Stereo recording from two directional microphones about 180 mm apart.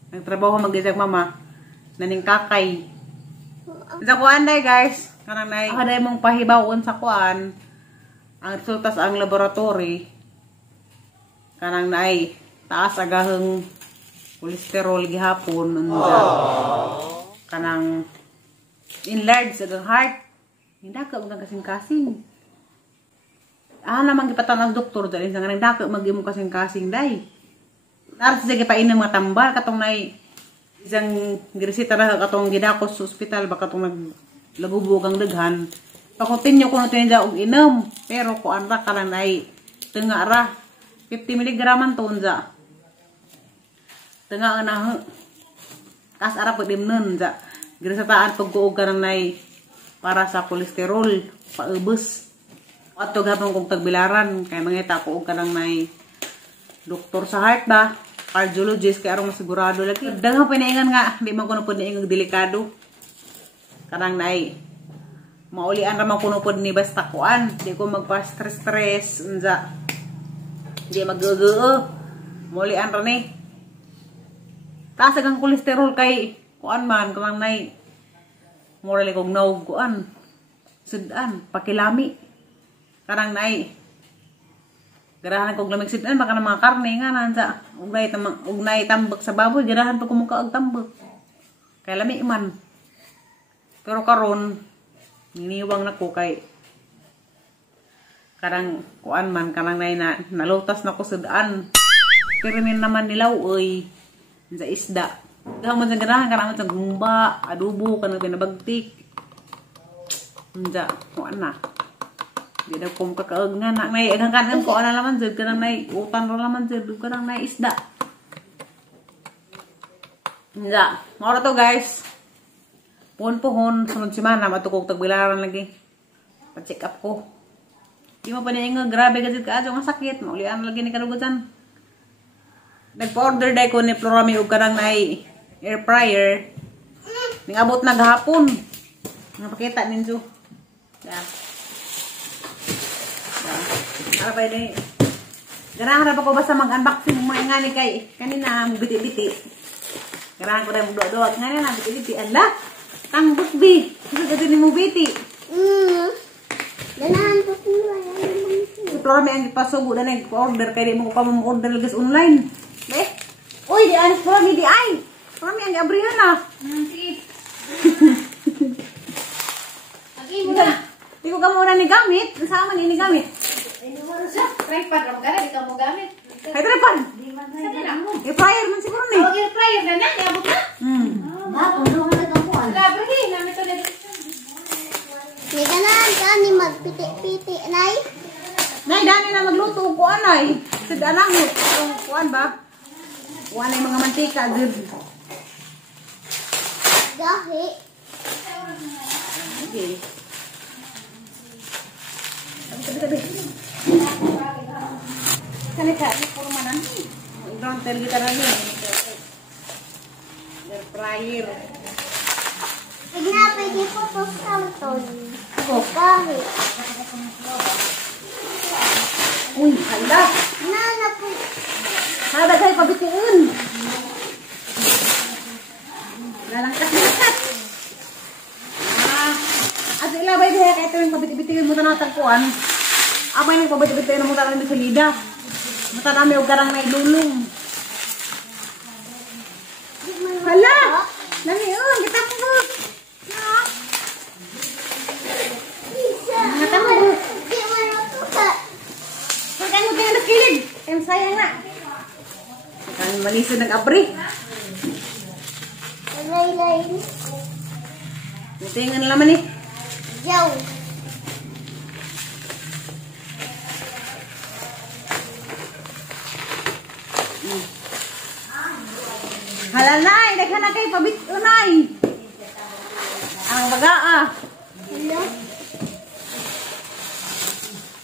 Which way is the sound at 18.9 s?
5° left (ahead or behind).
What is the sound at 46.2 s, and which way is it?
Quack, 10° left (ahead or behind).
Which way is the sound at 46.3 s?
10° left (ahead or behind).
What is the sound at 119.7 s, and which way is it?
Computer keyboard, 35° right (ahead or behind).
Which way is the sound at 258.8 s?
10° left (ahead or behind).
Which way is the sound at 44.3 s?
5° left (ahead or behind).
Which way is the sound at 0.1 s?
5° left (ahead or behind).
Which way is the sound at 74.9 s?
5° left (ahead or behind).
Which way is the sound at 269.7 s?
10° left (ahead or behind).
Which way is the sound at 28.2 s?
5° left (ahead or behind).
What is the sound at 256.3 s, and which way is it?
A child's voice, 20° right (ahead or behind).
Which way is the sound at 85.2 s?
5° left (ahead or behind).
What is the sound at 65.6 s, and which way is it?
Speech, 5° left (ahead or behind).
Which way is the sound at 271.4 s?
10° left (ahead or behind).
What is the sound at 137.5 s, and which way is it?
A man's voice, centre (ahead or behind).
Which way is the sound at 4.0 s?
5° left (ahead or behind).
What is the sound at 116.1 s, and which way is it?
A woman's voice, 10° left (ahead or behind).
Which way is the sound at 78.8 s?
5° left (ahead or behind).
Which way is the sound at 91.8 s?
5° left (ahead or behind).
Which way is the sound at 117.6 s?
25° right (ahead or behind).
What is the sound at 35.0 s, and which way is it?
A woman's voice, 5° left (ahead or behind).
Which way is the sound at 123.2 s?
10° left (ahead or behind).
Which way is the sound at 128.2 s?
5° left (ahead or behind).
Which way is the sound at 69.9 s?
10° left (ahead or behind).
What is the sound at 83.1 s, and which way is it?
A woman's voice, 5° left (ahead or behind).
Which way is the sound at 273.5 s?
10° left (ahead or behind).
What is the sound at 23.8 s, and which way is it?
A woman's voice, 10° left (ahead or behind).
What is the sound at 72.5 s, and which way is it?
A woman's voice, 5° left (ahead or behind).